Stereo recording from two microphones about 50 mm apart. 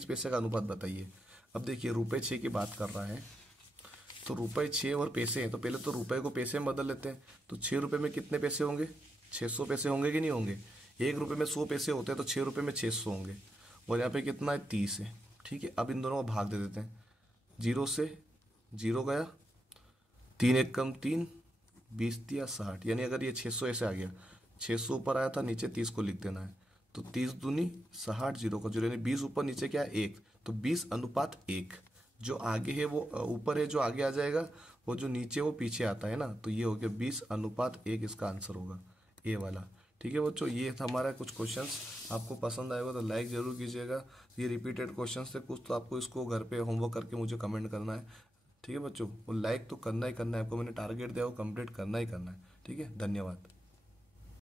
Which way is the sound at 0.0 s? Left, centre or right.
Centre.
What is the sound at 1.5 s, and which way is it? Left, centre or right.
Speech, centre.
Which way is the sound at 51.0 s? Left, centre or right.
Centre.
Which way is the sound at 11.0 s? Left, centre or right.
Centre.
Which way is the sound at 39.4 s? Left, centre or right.
Centre.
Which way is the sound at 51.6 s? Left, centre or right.
Centre.